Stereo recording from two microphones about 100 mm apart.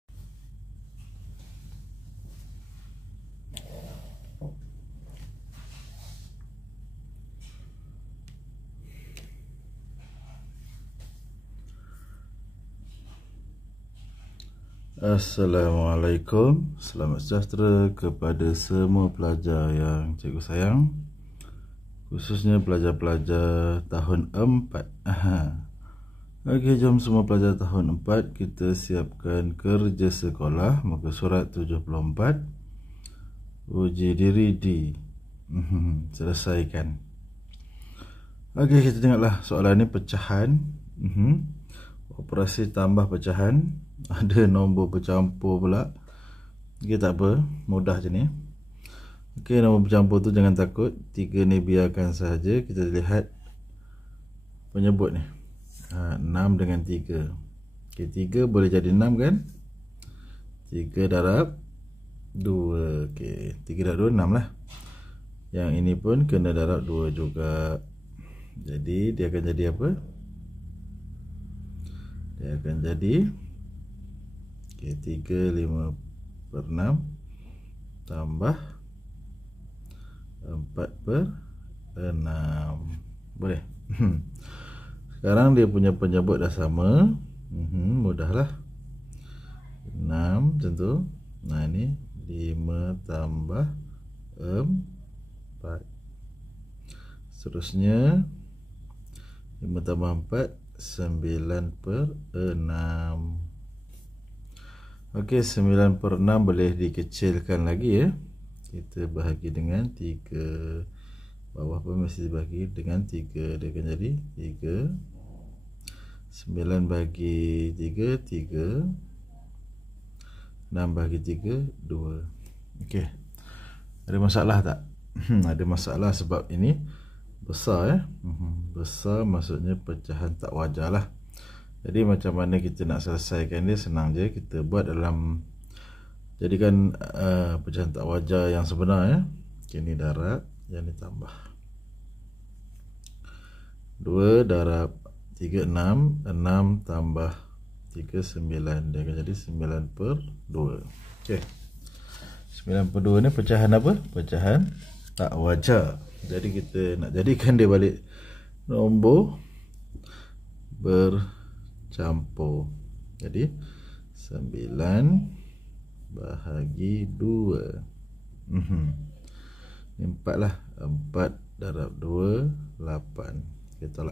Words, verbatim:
Assalamualaikum, selamat sejahtera kepada semua pelajar yang cikgu sayang, khususnya pelajar-pelajar tahun empat. Aha. Okey, jom semua pelajar tahun empat kita siapkan kerja sekolah muka surat tujuh puluh empat, uji diri D. Selesaikan. Okey, kita tengoklah soalan ni pecahan. Operasi tambah pecahan. Ada nombor bercampur pula. Okey, tak apa, mudah je ni. Okey, nombor bercampur tu jangan takut, tiga ni biarkan sahaja. Kita lihat penyebut ni, ha, enam dengan tiga. Okey, tiga boleh jadi enam kan? Tiga darab dua. Okey, tiga darab dua, enam lah. Yang ini pun kena darab dua juga. Jadi dia akan jadi apa? Dia akan jadi okay, tiga, lima per enam tambah empat per enam. Boleh. Sekarang dia punya penyebut dah sama. hmm, Mudahlah. Enam macam tu. Nah ini lima tambah empat. Seterusnya lima tambah empat, sembilan per enam. Okey, sembilan per enam boleh dikecilkan lagi ya. Kita bahagi dengan tiga. Bawah pun mesti dibahagi dengan tiga. Dia akan jadi tiga. sembilan bagi tiga, tiga. enam bagi tiga, dua. Okey. Ada masalah tak? Ada masalah sebab ini besar ya. Besar maksudnya pecahan tak wajar lah. Jadi macam mana kita nak selesaikan dia? Senang je, kita buat dalam jadikan uh, pecahan tak wajar yang sebenar ya. Ini darab, yang ni tambah. Dua darab tiga, enam. Enam tambah tiga, sembilan. Dia akan jadi sembilan per dua. Okey, sembilan per dua ni pecahan apa? Pecahan tak wajar. Jadi kita nak jadikan dia balik nombor bercampur. Jadi sembilan bahagi dua. Ini empat lah. Empat darab dua, lapan. Kita tolak.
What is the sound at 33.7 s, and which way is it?
Speech, 15° left (ahead or behind).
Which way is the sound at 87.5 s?
20° right (ahead or behind).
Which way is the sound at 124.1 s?
10° right (ahead or behind).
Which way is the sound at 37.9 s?
15° left (ahead or behind).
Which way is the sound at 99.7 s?
5° right (ahead or behind).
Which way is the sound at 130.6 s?
Centre (ahead or behind).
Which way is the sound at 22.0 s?
15° left (ahead or behind).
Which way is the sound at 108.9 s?
10° right (ahead or behind).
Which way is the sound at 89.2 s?
5° right (ahead or behind).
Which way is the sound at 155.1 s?
25° left (ahead or behind).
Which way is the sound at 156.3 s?
5° right (ahead or behind).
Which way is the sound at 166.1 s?
10° right (ahead or behind).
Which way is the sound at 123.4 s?
15° left (ahead or behind).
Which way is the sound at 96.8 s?
5° right (ahead or behind).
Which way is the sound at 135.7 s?
Centre (ahead or behind).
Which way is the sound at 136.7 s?
10° right (ahead or behind).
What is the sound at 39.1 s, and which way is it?
Speech, 15° left (ahead or behind).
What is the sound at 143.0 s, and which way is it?
Speech, 10° right (ahead or behind).